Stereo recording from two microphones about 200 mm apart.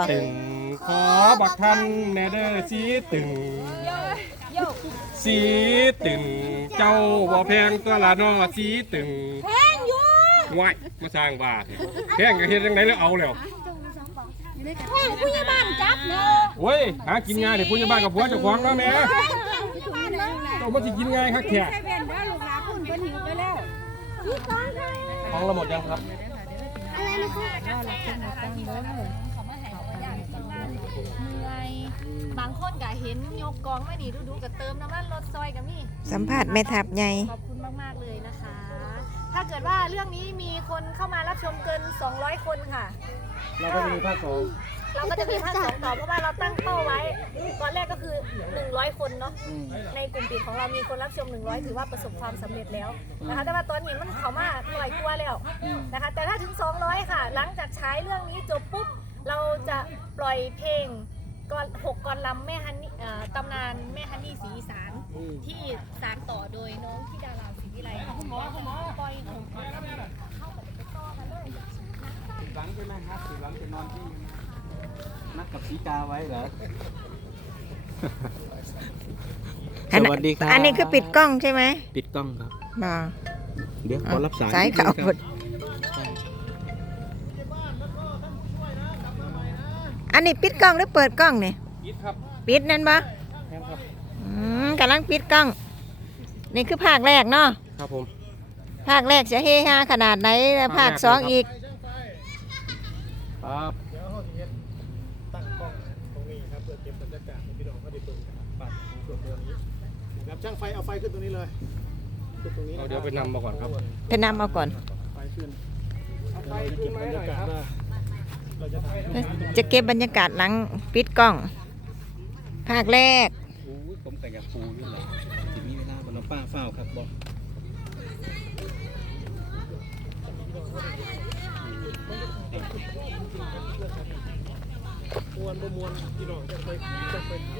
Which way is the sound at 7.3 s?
65° right (ahead or behind).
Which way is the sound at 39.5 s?
5° left (ahead or behind).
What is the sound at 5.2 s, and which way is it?
Music, 70° right (ahead or behind).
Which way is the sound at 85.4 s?
45° right (ahead or behind).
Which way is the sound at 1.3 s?
40° right (ahead or behind).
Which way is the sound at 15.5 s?
25° left (ahead or behind).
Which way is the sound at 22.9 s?
35° right (ahead or behind).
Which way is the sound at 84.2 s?
40° right (ahead or behind).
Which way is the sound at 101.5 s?
55° left (ahead or behind).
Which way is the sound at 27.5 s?
60° right (ahead or behind).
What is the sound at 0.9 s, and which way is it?
Speech, 20° right (ahead or behind).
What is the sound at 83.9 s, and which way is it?
A woman's voice, 20° right (ahead or behind).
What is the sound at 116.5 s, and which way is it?
Speech, 10° right (ahead or behind).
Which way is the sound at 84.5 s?
20° right (ahead or behind).